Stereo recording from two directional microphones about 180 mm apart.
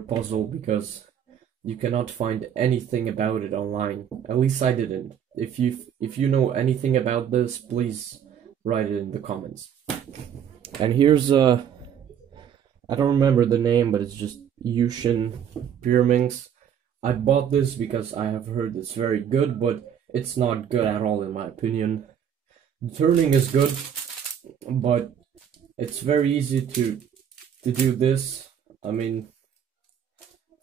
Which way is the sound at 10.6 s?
30° right (ahead or behind).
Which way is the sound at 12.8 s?
20° right (ahead or behind).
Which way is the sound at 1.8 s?
40° right (ahead or behind).